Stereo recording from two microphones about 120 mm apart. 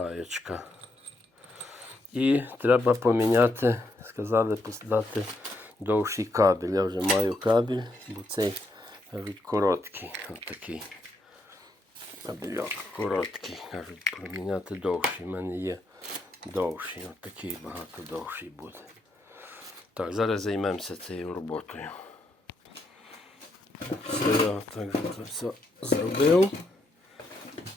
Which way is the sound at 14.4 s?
5° right (ahead or behind).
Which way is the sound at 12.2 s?
30° right (ahead or behind).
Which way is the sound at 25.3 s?
Centre (ahead or behind).